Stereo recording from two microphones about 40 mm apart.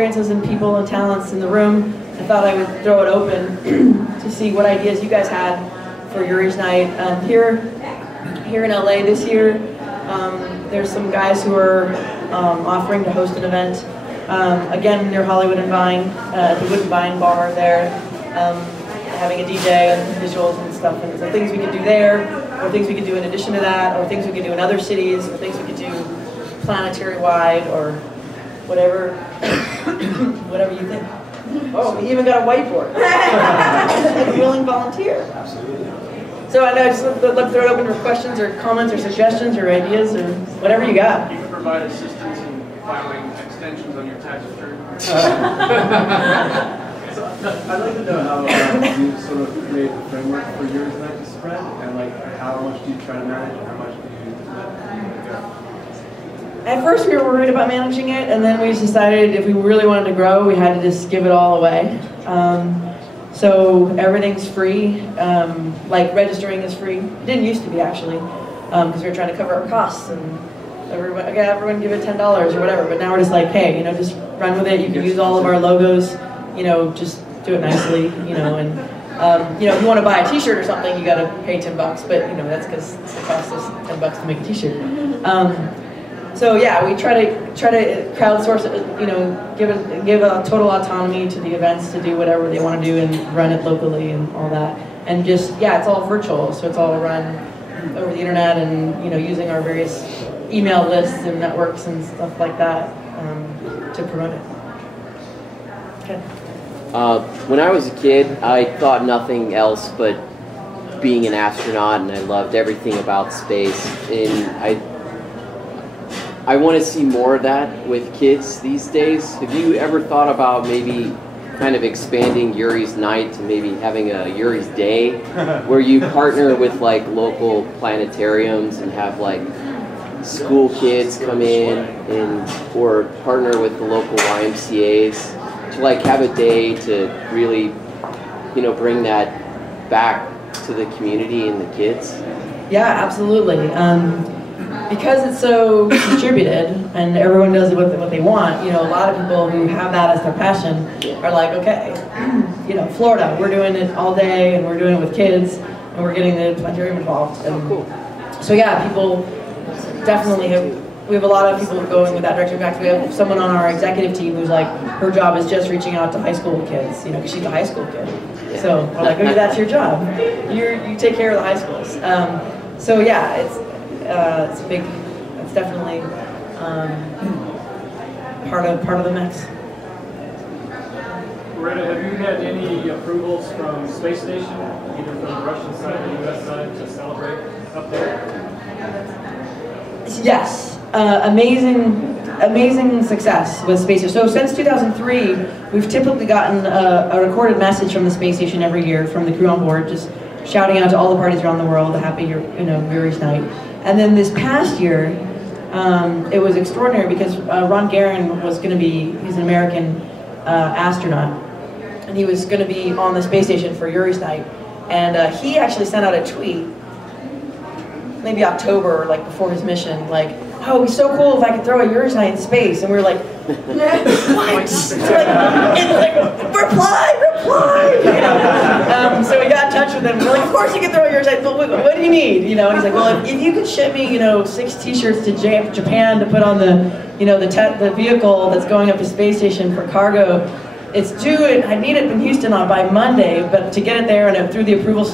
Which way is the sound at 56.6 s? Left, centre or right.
Centre.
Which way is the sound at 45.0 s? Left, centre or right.
Centre.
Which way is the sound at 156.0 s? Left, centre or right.
Centre.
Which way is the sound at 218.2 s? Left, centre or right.
Centre.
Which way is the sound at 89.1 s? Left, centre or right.
Centre.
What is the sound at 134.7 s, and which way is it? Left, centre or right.
Speech, left.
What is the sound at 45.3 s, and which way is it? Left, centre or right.
Speech, centre.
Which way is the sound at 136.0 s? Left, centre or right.
Centre.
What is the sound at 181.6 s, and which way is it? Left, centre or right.
A woman's voice, centre.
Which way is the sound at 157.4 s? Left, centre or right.
Centre.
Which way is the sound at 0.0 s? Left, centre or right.
Centre.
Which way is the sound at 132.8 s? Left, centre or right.
Left.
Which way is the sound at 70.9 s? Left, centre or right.
Centre.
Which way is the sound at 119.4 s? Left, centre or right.
Centre.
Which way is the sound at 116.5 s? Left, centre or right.
Left.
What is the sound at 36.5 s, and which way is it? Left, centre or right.
A man's voice, centre.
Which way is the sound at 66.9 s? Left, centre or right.
Centre.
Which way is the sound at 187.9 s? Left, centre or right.
Centre.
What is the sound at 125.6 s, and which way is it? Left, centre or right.
Speech, left.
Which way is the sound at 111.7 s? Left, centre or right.
Left.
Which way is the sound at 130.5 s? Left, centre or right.
Left.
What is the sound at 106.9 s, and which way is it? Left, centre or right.
A man's voice, left.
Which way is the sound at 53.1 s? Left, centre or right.
Centre.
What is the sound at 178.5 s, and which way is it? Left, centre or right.
Speech, centre.